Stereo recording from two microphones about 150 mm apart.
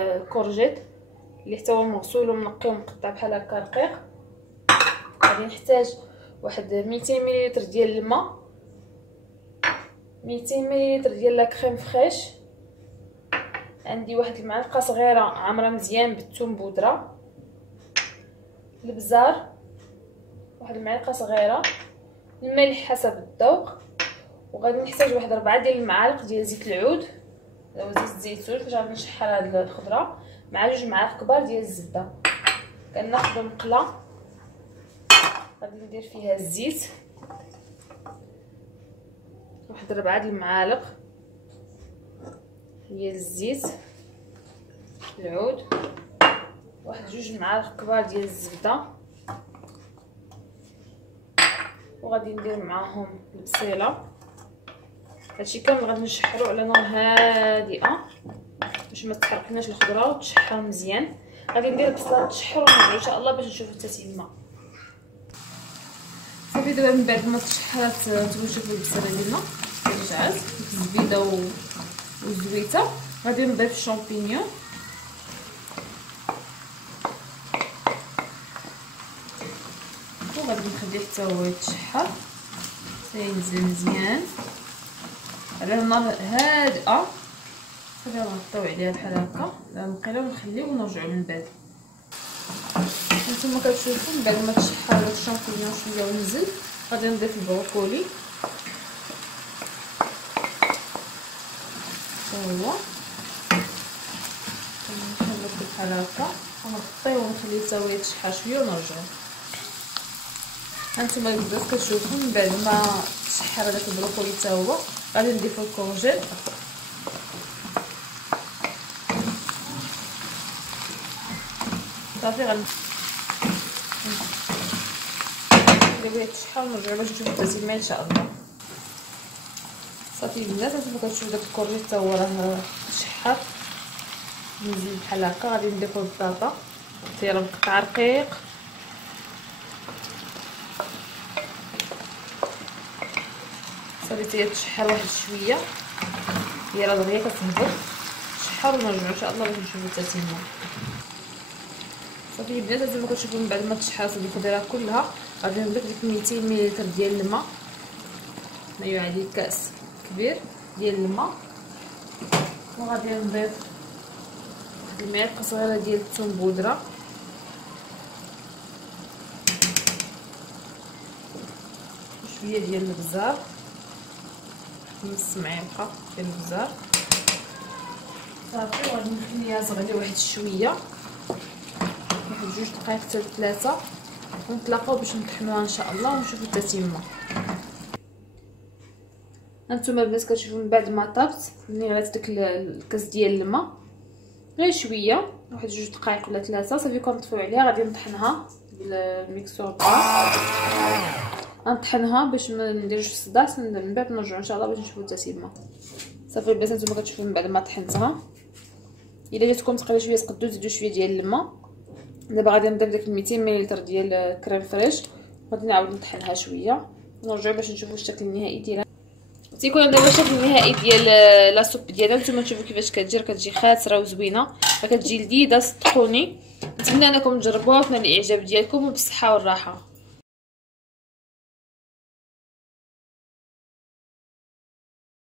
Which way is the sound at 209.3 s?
40° left (ahead or behind).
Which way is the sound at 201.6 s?
30° left (ahead or behind).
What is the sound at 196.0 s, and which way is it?
A woman's voice, 30° left (ahead or behind).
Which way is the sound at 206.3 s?
35° left (ahead or behind).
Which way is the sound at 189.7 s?
35° left (ahead or behind).